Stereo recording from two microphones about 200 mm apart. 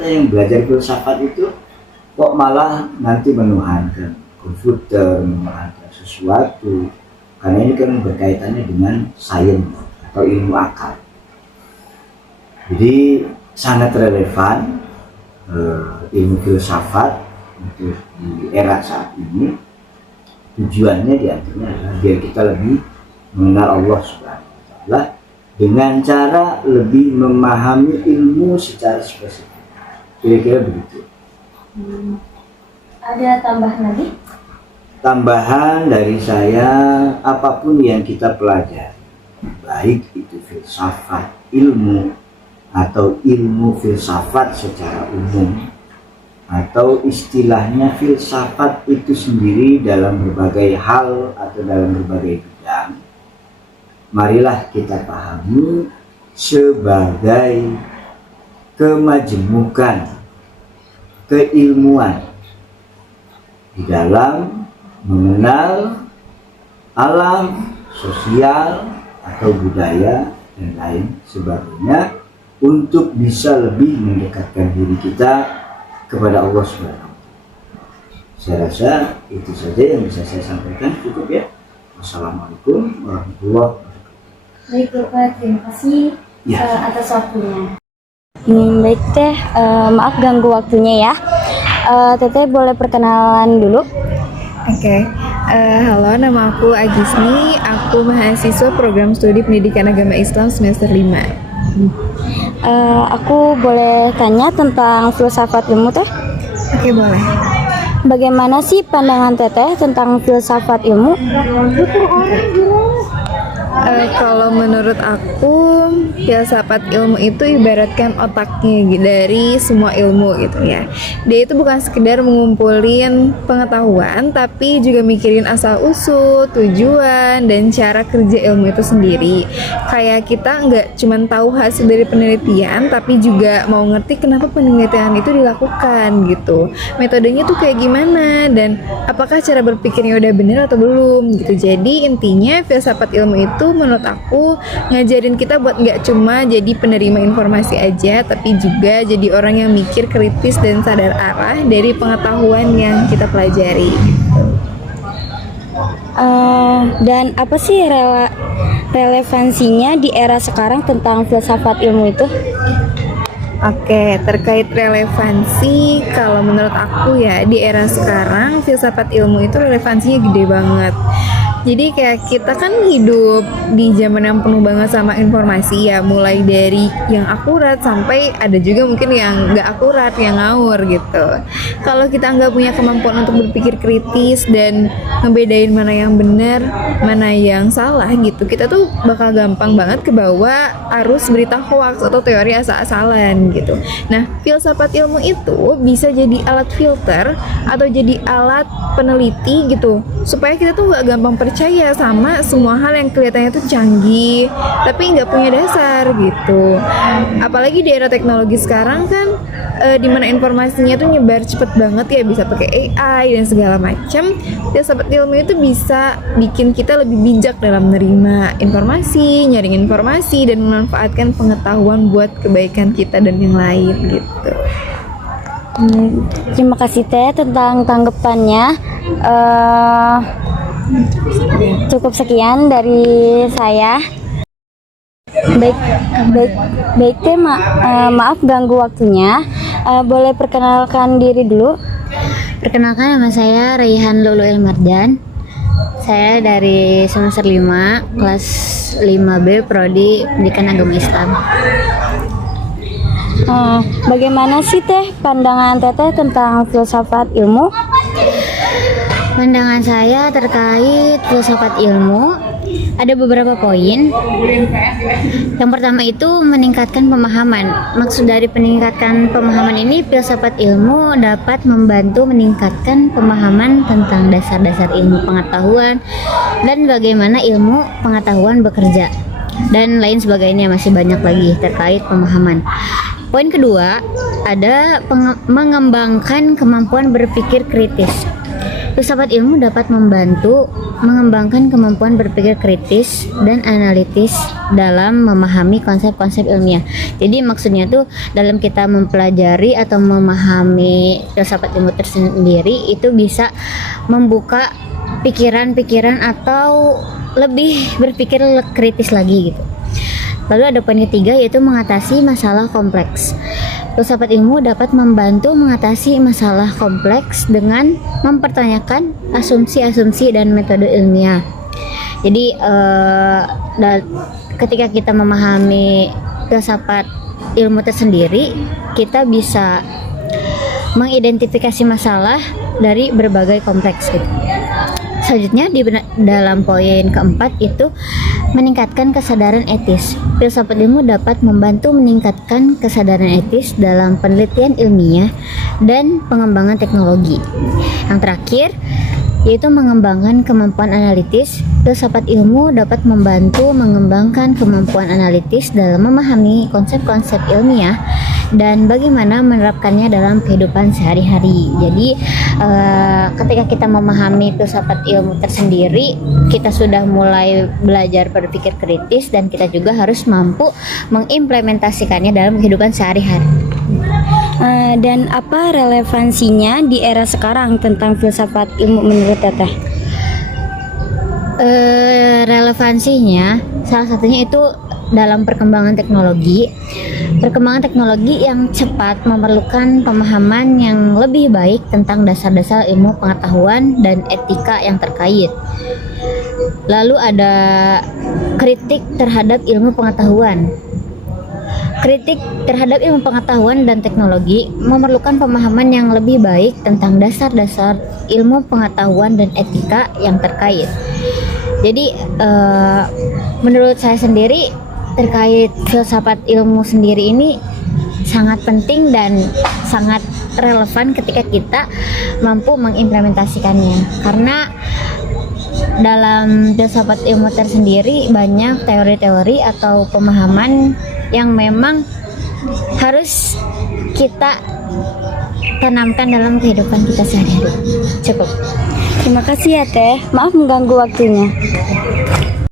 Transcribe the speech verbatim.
Yang belajar filsafat itu kok malah nanti menuhankan komputer, menuhankan sesuatu, karena ini kan berkaitannya dengan sains atau ilmu akal. Jadi sangat relevan uh, ilmu filsafat untuk di era saat ini. Tujuannya diantaranya adalah biar kita lebih mengenal Allah Subhanahu wa Ta'ala dengan cara lebih memahami ilmu secara spesifik. Kira-kira begitu. Hmm. Ada tambahan lagi? Tambahan dari saya, apapun yang kita pelajari, baik itu filsafat ilmu atau ilmu filsafat secara umum, atau istilahnya filsafat itu sendiri dalam berbagai hal atau dalam berbagai bidang, marilah kita pahami sebagai kemajmukan keilmuan di dalam mengenal alam, sosial atau budaya dan lain sebagainya, untuk bisa lebih mendekatkan diri kita kepada Allah Subhanahu wa Ta'ala. Saya rasa itu saja yang bisa saya sampaikan, cukup ya. Wassalamualaikum warahmatullahi wabarakatuh. Baik Bapak, terima kasih ya. uh, atas waktunya. Hmm, baik Teh, uh, maaf ganggu waktunya ya. Uh, Teteh boleh perkenalan dulu? Oke, okay. uh, halo, nama aku Agisni, aku mahasiswa program studi pendidikan agama Islam semester lima. Uh, aku boleh tanya tentang filsafat ilmu Teh? Oke, okay, boleh. Bagaimana sih pandangan Teteh tentang filsafat ilmu? Uh, kalau menurut aku, filsafat ilmu itu ibaratkan otaknya dari semua ilmu gitu ya. Dia itu bukan sekedar mengumpulin pengetahuan, tapi juga mikirin asal usul, tujuan, dan cara kerja ilmu itu sendiri. Kayak kita nggak cuma tahu hasil dari penelitian, tapi juga mau ngerti kenapa penelitian itu dilakukan gitu. Metodenya tuh kayak gimana, dan apakah cara berpikirnya udah bener atau belum gitu. Jadi intinya filsafat ilmu itu menurut aku ngajarin kita buat nggak cuma jadi penerima informasi aja, tapi juga jadi orang yang mikir kritis dan sadar arah dari pengetahuan yang kita pelajari gitu. Uh, dan apa sih rele- relevansinya di era sekarang tentang filsafat ilmu itu? Oke, terkait relevansi, kalau menurut aku ya di era sekarang filsafat ilmu itu relevansinya gede banget. Jadi kayak kita kan hidup di zaman yang penuh banget sama informasi ya, mulai dari yang akurat sampai ada juga mungkin yang nggak akurat, yang ngawur gitu. Kalau kita nggak punya kemampuan untuk berpikir kritis dan ngebedain mana yang benar, mana yang salah gitu, kita tuh bakal gampang banget kebawa arus berita hoax atau teori asal-asalan gitu. Nah, filsafat ilmu itu bisa jadi alat filter atau jadi alat peneliti gitu, supaya kita tuh nggak gampang percaya sama semua hal yang kelihatannya tuh canggih tapi nggak punya dasar gitu. Apalagi di era teknologi sekarang kan, e, dimana informasinya tuh nyebar cepet banget ya, bisa pakai A I dan segala macam. Filsafat ilmu itu bisa bikin kita lebih bijak dalam menerima informasi, nyaring informasi, dan memanfaatkan pengetahuan buat kebaikan kita dan yang lain gitu. Hmm, terima kasih Teh tentang tanggapannya. Uh, cukup sekian dari saya. Baik, baik, baik teh ma uh, maaf ganggu waktunya. Uh, boleh perkenalkan diri dulu? Perkenalkan, nama saya Raihan Luluil Marjan. Saya dari semester lima, kelas lima B, Prodi Pendidikan Agama Islam. Uh, bagaimana sih teh pandangan teteh tentang filsafat ilmu? Pandangan saya terkait filsafat ilmu ada beberapa poin. Yang pertama itu meningkatkan pemahaman. Maksud dari peningkatkan pemahaman ini, filsafat ilmu dapat membantu meningkatkan pemahaman tentang dasar-dasar ilmu pengetahuan dan bagaimana ilmu pengetahuan bekerja, dan lain sebagainya, masih banyak lagi terkait pemahaman. Poin kedua, ada mengembangkan kemampuan berpikir kritis. Filsafat ilmu dapat membantu mengembangkan kemampuan berpikir kritis dan analitis dalam memahami konsep-konsep ilmiah. Jadi maksudnya tuh dalam kita mempelajari atau memahami filsafat ilmu tersendiri itu bisa membuka pikiran-pikiran atau lebih berpikir kritis lagi gitu. Lalu ada poin ketiga, yaitu mengatasi masalah kompleks. Filsafat ilmu dapat membantu mengatasi masalah kompleks dengan mempertanyakan asumsi-asumsi dan metode ilmiah. Jadi eh, ketika kita memahami filsafat ilmu tersendiri, kita bisa mengidentifikasi masalah dari berbagai kompleks gitu. Selanjutnya di dalam poin keempat itu meningkatkan kesadaran etis. Filsafat ilmu dapat membantu meningkatkan kesadaran etis dalam penelitian ilmiah dan pengembangan teknologi. Yang terakhir yaitu mengembangkan kemampuan analitis. Filsafat ilmu dapat membantu mengembangkan kemampuan analitis dalam memahami konsep-konsep ilmiah dan bagaimana menerapkannya dalam kehidupan sehari-hari. Jadi uh, ketika kita memahami filsafat ilmu tersendiri, kita sudah mulai belajar berpikir kritis dan kita juga harus mampu mengimplementasikannya dalam kehidupan sehari-hari. Uh, dan apa relevansinya di era sekarang tentang filsafat ilmu menurut teteh? Uh, relevansinya salah satunya itu dalam perkembangan teknologi. Perkembangan teknologi yang cepat memerlukan pemahaman yang lebih baik tentang dasar-dasar ilmu pengetahuan dan etika yang terkait. Lalu ada kritik terhadap ilmu pengetahuan. Kritik terhadap ilmu pengetahuan dan teknologi memerlukan pemahaman yang lebih baik tentang dasar-dasar ilmu pengetahuan dan etika yang terkait. Jadi uh, menurut saya sendiri terkait filsafat ilmu sendiri ini sangat penting dan sangat relevan ketika kita mampu mengimplementasikannya, karena dalam filsafat ilmu tersendiri banyak teori-teori atau pemahaman yang memang harus kita tanamkan dalam kehidupan kita sehari-hari. Cukup. Terima kasih ya Teh, maaf mengganggu waktunya.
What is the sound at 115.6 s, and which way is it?
Child singing, 55° left (ahead or behind).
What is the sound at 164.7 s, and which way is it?
Speech, 50° left (ahead or behind).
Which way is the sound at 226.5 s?
25° left (ahead or behind).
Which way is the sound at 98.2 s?
45° left (ahead or behind).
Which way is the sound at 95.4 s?
45° left (ahead or behind).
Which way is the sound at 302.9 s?
60° left (ahead or behind).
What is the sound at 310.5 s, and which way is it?
A woman's voice, 65° left (ahead or behind).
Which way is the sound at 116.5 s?
55° left (ahead or behind).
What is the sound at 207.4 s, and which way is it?
A woman's voice, 65° left (ahead or behind).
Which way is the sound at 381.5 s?
50° left (ahead or behind).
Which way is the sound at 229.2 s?
10° left (ahead or behind).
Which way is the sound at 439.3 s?
45° left (ahead or behind).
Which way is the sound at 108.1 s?
20° left (ahead or behind).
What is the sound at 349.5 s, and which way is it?
A woman's voice, 55° left (ahead or behind).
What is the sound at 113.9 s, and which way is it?
Speech, 55° left (ahead or behind).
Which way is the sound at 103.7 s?
15° left (ahead or behind).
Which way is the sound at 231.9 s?
25° left (ahead or behind).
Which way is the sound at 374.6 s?
45° left (ahead or behind).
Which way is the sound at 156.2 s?
30° left (ahead or behind).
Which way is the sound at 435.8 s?
55° left (ahead or behind).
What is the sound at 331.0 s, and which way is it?
A woman's voice, 55° left (ahead or behind).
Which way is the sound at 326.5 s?
60° left (ahead or behind).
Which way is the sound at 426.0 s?
60° left (ahead or behind).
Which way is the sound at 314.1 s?
60° left (ahead or behind).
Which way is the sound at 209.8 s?
65° left (ahead or behind).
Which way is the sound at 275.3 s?
60° left (ahead or behind).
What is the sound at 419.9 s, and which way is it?
A woman's voice, 60° left (ahead or behind).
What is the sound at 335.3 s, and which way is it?
A woman's voice, 60° left (ahead or behind).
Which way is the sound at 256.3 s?
15° left (ahead or behind).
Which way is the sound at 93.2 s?
15° left (ahead or behind).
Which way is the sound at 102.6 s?
35° left (ahead or behind).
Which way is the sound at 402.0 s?
55° left (ahead or behind).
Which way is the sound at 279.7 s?
60° left (ahead or behind).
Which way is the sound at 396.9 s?
55° left (ahead or behind).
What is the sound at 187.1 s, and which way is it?
A woman's voice, 60° left (ahead or behind).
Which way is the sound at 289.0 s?
55° left (ahead or behind).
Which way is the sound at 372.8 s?
40° left (ahead or behind).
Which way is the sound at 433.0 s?
55° left (ahead or behind).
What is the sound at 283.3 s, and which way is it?
Speech, 65° left (ahead or behind).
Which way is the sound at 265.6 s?
60° left (ahead or behind).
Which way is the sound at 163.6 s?
10° right (ahead or behind).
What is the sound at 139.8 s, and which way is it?
A woman's voice, 60° left (ahead or behind).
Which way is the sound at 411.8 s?
50° left (ahead or behind).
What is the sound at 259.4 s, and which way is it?
A woman's voice, 60° left (ahead or behind).